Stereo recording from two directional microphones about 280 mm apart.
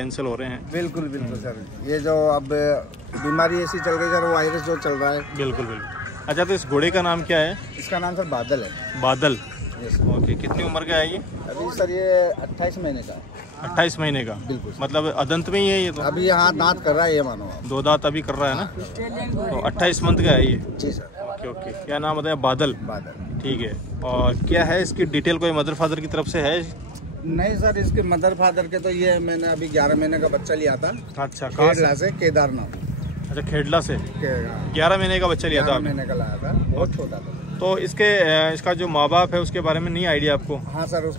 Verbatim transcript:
Cancel हो रहे हैं। बिल्कुल बिल्कुल सर, ये जो अब बीमारी ऐसी चल रही है सर, वायरस जो चल रहा है। बिल्कुल बिल्कुल। अच्छा, तो इस घोड़े का नाम क्या है? इसका नाम सर बादल है। बादल, ओके। कितनी उम्र का है ये? अभी सर ये अट्ठाईस महीने का। अट्ठाईस महीने का, बिल्कुल। मतलब अदंत में ही है ये तो? अभी यहाँ दांत कर रहा है, ये मानो दो दांत अभी कर रहा है ना, तो अट्ठाईस मंथ का है ये। जी सर। Okay okay. क्या नाम बताया? बादल। बादल, ठीक है। और क्या है इसकी डिटेल, कोई मदर फादर की तरफ से है? नहीं सर, इसके मदर फादर के तो ये मैंने अभी ग्यारह महीने का बच्चा लिया था। अच्छा, खेड़ला से, केदारनाथ। अच्छा, खेड़ला से ग्यारह महीने का बच्चा लिया था? महीने का लाया था, बहुत छोटा था। तो इसके इसका जो माँ बाप है उसके बारे में नहीं आइडिया आपको? हाँ सर,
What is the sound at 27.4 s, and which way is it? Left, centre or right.
A man's voice, right.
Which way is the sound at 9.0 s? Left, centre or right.
Centre.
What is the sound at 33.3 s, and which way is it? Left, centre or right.
Speech, centre.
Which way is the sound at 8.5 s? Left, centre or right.
Centre.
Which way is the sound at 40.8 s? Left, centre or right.
Centre.